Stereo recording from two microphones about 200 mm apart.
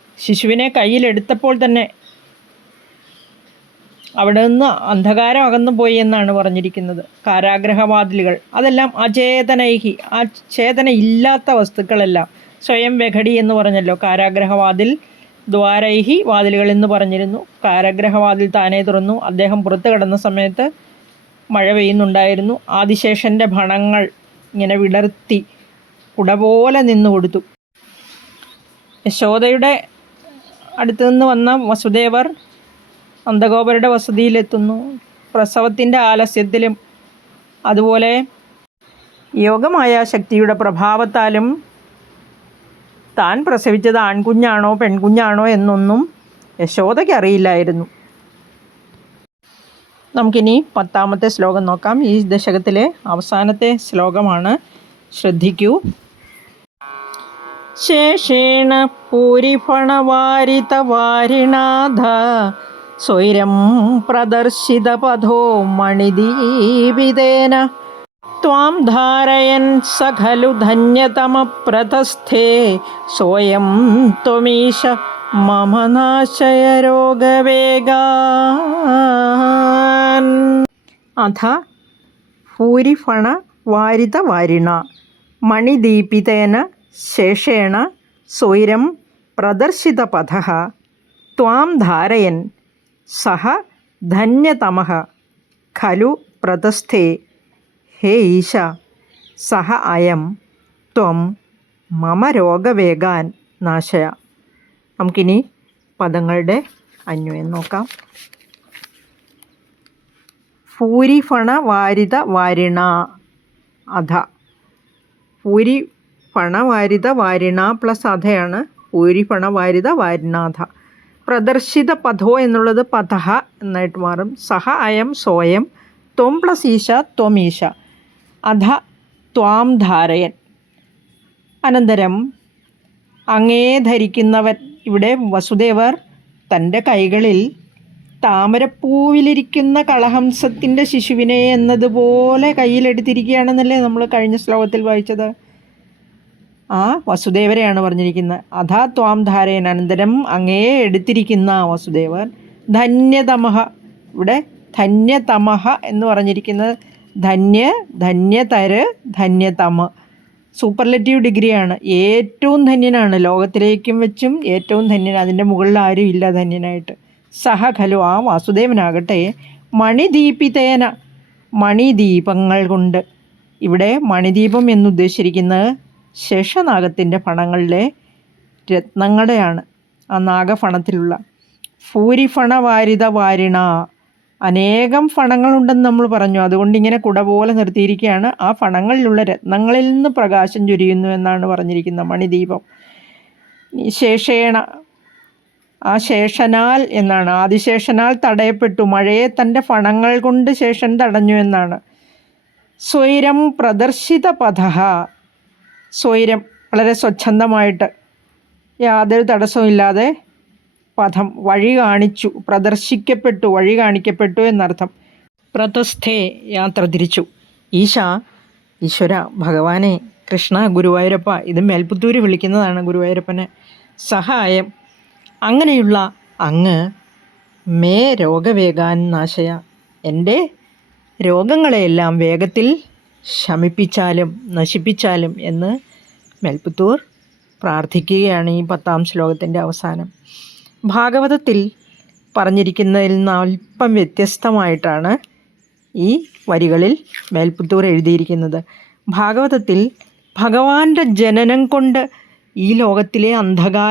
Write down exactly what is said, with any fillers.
ശിശുവിനെ കയ്യിലെടുത്തപ്പോൾ തന്നെ അവിടെ നിന്ന് അന്ധകാരം അകന്നു പോയി എന്നാണ് പറഞ്ഞിരിക്കുന്നത്. കാരാഗ്രഹവാതിലുകൾ അതെല്ലാം അചേതനൈഹി, ആ ചേതന ഇല്ലാത്ത വസ്തുക്കളെല്ലാം. സ്വയം വെഘടി എന്ന് പറഞ്ഞല്ലോ. കാരാഗ്രഹവാതിൽ ദ്വാരൈഹി, വാതിലുകൾ എന്ന് പറഞ്ഞിരുന്നു. കാരാഗ്രഹവാതിൽ താനേ തുറന്നു. അദ്ദേഹം പുറത്ത് കിടന്ന സമയത്ത് മഴ പെയ്യുന്നുണ്ടായിരുന്നു. ആദിശേഷൻ്റെ ഭണങ്ങൾ ഇങ്ങനെ വിടർത്തി കുട പോലെ നിന്നു കൊടുത്തു. യശോദയുടെ അടുത്തു നിന്ന് വന്ന വസുദേവർ നന്ദഗോപരുടെ വസതിയിലെത്തുന്നു. പ്രസവത്തിൻ്റെ ആലസ്യത്തിലും അതുപോലെ യോഗമായ ശക്തിയുടെ പ്രഭാവത്താലും താൻ പ്രസവിച്ചത് ആൺകുഞ്ഞാണോ പെൺകുഞ്ഞാണോ എന്നൊന്നും യശോദയ്ക്ക് അറിയില്ലായിരുന്നു. നമുക്കിനി പത്താമത്തെ ശ്ലോകം നോക്കാം. ഈ ദശകത്തിലെ അവസാനത്തെ ശ്ലോകമാണ്. ശ്രദ്ധിക്കൂ. ശേഷേണ പൂരിഫണവാരിതവാരിണാഥ സ്വൈരം പ്രദർശിതപഥോ മണിദീപിതേന ത്വാം ധാരയൻ സഖലു ധന്യതമപ്രതസ്ഥേ സ്വയം ത്വമീശ മമ നാശയ രോഗവേഗാൻ. അഥ പൂരിഫണ വാരിതവാരിണ മണിദീപിതേന ശേഷേണ സ്വൈരം പ്രദർശിതപഥഃ ത്വാം ധാരയൻ സഹ ധന്യതമഃ ഖലു പ്രതസ്ഥേ ഹേ ഈശ സഹ അയം ത്വം മമ രോഗവേഗാൻ നാശയ. നമുക്കിനി പദങ്ങളുടെ അന്വയം നോക്കാം. പൂരിഫണ വാരിത വാരിണ അധ. പൂരി ഫണവാരിത വാരിണ പ്ലസ് അധയാണ് പൂരി ഫണവാരിത വാരിണാഥ. പ്രദർശിത പഥോ എന്നുള്ളത് പഥഹ എന്നായിട്ട് മാറും. സഹ അയം സ്വയം ത്വം പ്ലസ് ഈശ ത്വം ഈശ. അധ ത്വാം ധാരയൻ. അനന്തരം അങ്ങേ ധരിക്കുന്നവൻ. ഇവിടെ വസുദേവർ തൻ്റെ കൈകളിൽ താമരപ്പൂവിലിരിക്കുന്ന കളഹംസത്തിൻ്റെ ശിശുവിനെ എന്നതുപോലെ കയ്യിലെടുത്തിരിക്കുകയാണെന്നല്ലേ നമ്മൾ കഴിഞ്ഞ ശ്ലോകത്തിൽ വായിച്ചത്. ആ വസുദേവരെയാണ് പറഞ്ഞിരിക്കുന്നത്. അഥാ ത്വാം ധാരയൻ. അനന്തരം അങ്ങേ എടുത്തിരിക്കുന്ന വസുദേവർ ധന്യതമഹ. ഇവിടെ ധന്യതമഹ എന്ന് പറഞ്ഞിരിക്കുന്നത് ധന്യ ധന്യതര് ധന്യതമ സൂപ്പർലെറ്റീവ് ഡിഗ്രിയാണ്. ഏറ്റവും ധന്യനാണ്. ലോകത്തിലേക്കും വെച്ചും ഏറ്റവും ധന്യൻ. അതിൻ്റെ മുകളിൽ ആരും ഇല്ല ധന്യനായിട്ട്. സഹ ഖലു. ആ വാസുദേവനാകട്ടെ മണിദീപിതേന. മണിദീപങ്ങൾ കൊണ്ട്. ഇവിടെ മണിദീപം എന്നുദ്ദേശിച്ചിരിക്കുന്നത് ശേഷനാഗത്തിൻ്റെ ഫണങ്ങളിലെ രത്നങ്ങളെയാണ്. ആ നാഗഫണത്തിലുള്ള. ഭൂരിഫണ വാരിത വാരിണ. അനേകം ഫണങ്ങളുണ്ടെന്ന് നമ്മൾ പറഞ്ഞു. അതുകൊണ്ട് ഇങ്ങനെ കുട പോലെ നിർത്തിയിരിക്കുകയാണ്. ആ ഫണങ്ങളിലുള്ള രത്നങ്ങളിൽ നിന്ന് പ്രകാശം ചൊരിയുന്നു എന്നാണ് പറഞ്ഞിരിക്കുന്നത് മണിദീപം. ശേഷേണ. ആ ശേഷനാൽ എന്നാണ്. ആദിശേഷനാൽ തടയപ്പെട്ടു. മഴയെ തൻ്റെ ഫണങ്ങൾ കൊണ്ട് ശേഷൻ തടഞ്ഞു എന്നാണ്. സ്വൈരം പ്രദർശിത പഥഃ. സ്വൈരം വളരെ സ്വച്ഛന്തമായിട്ട് യാതൊരു തടസ്സമില്ലാതെ പഥം വഴി കാണിച്ചു. പ്രദർശിക്കപ്പെട്ടു, വഴി കാണിക്കപ്പെട്ടു എന്നർത്ഥം. പ്രതസ്ഥേ യാത്ര തിരിച്ചു. ഈശ, ഈശ്വര, ഭഗവാനെ, കൃഷ്ണ, ഗുരുവായൂരപ്പ. ഇത് മേൽപുത്തൂർ വിളിക്കുന്നതാണ് ഗുരുവായൂരപ്പനെ. സഹായം. അങ്ങനെയുള്ള അങ്ങ് മേ രോഗവേഗാൻ നാശയ. എൻ്റെ രോഗങ്ങളെയെല്ലാം വേഗത്തിൽ ശമിപ്പിച്ചാലും നശിപ്പിച്ചാലും എന്ന് മേൽപുത്തൂർ പ്രാർത്ഥിക്കുകയാണ് ഈ പത്താം ശ്ലോകത്തിൻ്റെ അവസാനം. ഭാഗവതത്തിൽ പറഞ്ഞിരിക്കുന്നതിൽ നിന്ന് അല്പം വ്യത്യസ്തമായിട്ടാണ് ഈ വരികളിൽ മേൽപുത്തൂർ എഴുതിയിരിക്കുന്നത്. ഭാഗവതത്തിൽ ഭഗവാന്റെ ജനനം കൊണ്ട് ഈ ലോകത്തിലെ അന്ധകാര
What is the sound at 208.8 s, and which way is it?
Speech, 30° right (ahead or behind).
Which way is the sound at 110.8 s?
Centre (ahead or behind).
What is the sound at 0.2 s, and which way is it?
Speech, 35° right (ahead or behind).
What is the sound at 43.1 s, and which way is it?
Speech, 10° right (ahead or behind).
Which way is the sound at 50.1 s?
25° right (ahead or behind).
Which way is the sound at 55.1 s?
35° right (ahead or behind).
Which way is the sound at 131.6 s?
30° right (ahead or behind).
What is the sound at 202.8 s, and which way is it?
Speech, 30° right (ahead or behind).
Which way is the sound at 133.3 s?
30° right (ahead or behind).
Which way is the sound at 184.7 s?
25° right (ahead or behind).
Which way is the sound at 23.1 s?
35° right (ahead or behind).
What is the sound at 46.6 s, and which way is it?
Speech, 10° right (ahead or behind).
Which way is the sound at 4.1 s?
35° right (ahead or behind).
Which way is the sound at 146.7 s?
30° right (ahead or behind).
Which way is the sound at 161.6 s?
30° right (ahead or behind).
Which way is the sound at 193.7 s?
30° right (ahead or behind).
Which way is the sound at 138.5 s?
35° right (ahead or behind).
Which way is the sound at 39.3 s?
10° right (ahead or behind).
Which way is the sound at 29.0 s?
25° right (ahead or behind).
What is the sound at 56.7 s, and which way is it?
Music, 30° right (ahead or behind).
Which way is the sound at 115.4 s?
Centre (ahead or behind).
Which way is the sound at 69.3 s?
25° right (ahead or behind).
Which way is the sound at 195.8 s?
30° right (ahead or behind).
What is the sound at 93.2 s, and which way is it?
Speech, 15° right (ahead or behind).